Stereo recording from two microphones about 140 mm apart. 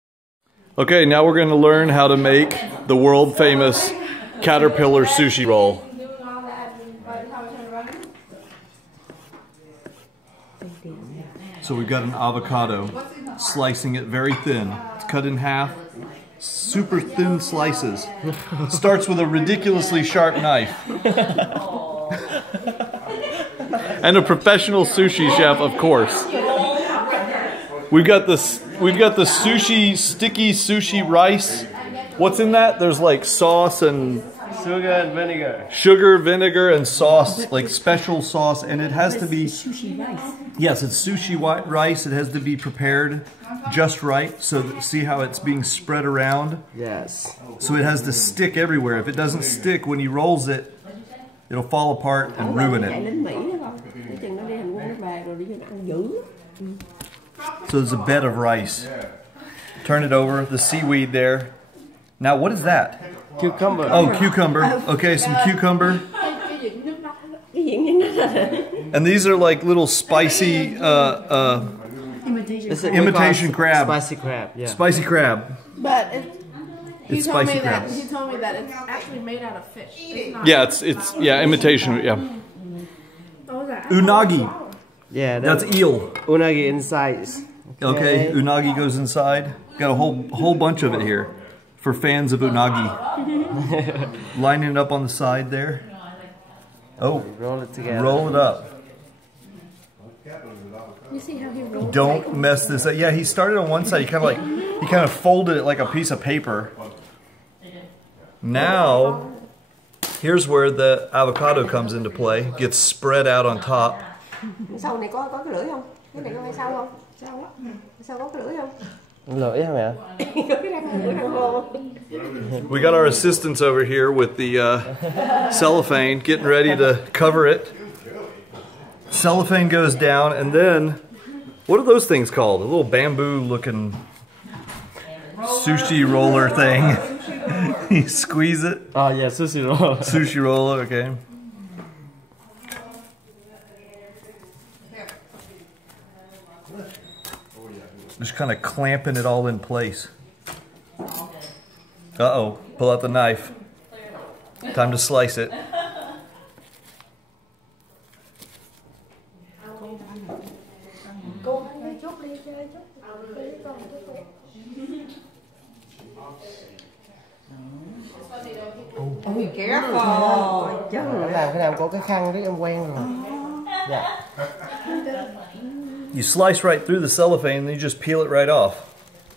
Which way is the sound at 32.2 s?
15° right (ahead or behind).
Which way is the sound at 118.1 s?
25° left (ahead or behind).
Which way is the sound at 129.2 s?
15° right (ahead or behind).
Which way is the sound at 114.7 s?
25° left (ahead or behind).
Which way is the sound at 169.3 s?
75° left (ahead or behind).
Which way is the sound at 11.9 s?
15° right (ahead or behind).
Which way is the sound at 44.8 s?
15° right (ahead or behind).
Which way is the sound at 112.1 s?
10° right (ahead or behind).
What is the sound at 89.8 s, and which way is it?
Speech, 15° right (ahead or behind).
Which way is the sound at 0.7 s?
10° right (ahead or behind).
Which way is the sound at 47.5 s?
15° right (ahead or behind).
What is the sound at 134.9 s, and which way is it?
A man's voice, 15° right (ahead or behind).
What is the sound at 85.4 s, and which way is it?
A man's voice, 15° right (ahead or behind).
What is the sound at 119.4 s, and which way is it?
Speech, 35° right (ahead or behind).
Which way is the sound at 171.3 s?
30° right (ahead or behind).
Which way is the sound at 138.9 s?
25° right (ahead or behind).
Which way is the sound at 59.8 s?
15° right (ahead or behind).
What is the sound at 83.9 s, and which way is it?
A man's voice, 20° right (ahead or behind).